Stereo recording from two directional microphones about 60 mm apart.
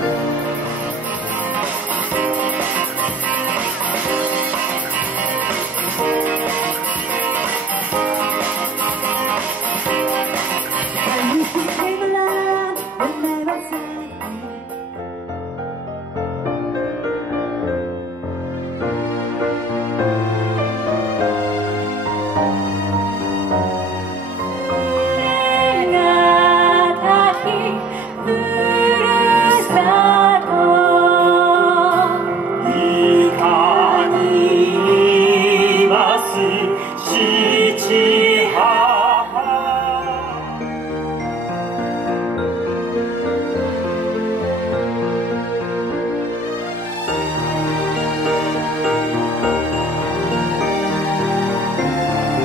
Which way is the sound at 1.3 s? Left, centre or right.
Right.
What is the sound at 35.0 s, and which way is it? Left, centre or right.
Music, right.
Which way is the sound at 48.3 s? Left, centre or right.
Centre.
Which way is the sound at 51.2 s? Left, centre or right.
Centre.